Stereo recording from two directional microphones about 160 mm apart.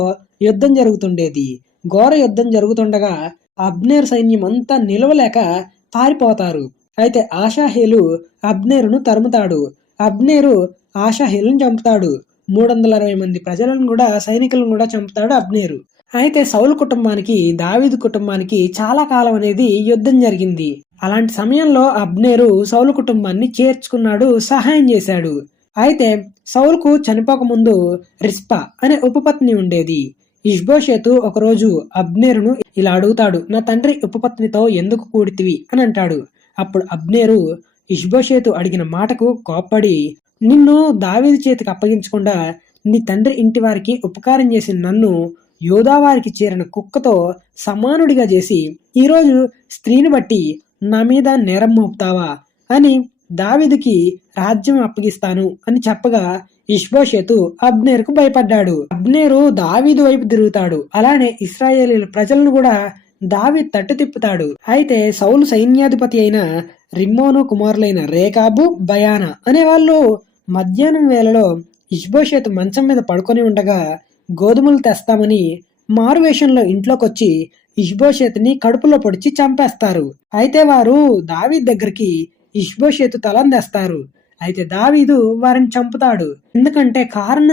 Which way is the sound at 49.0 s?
20° left (ahead or behind).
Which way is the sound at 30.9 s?
15° left (ahead or behind).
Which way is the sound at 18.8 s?
20° left (ahead or behind).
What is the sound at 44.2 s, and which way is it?
Speech, 15° left (ahead or behind).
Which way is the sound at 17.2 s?
15° right (ahead or behind).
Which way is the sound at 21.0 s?
20° left (ahead or behind).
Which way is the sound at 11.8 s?
40° left (ahead or behind).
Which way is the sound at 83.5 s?
20° left (ahead or behind).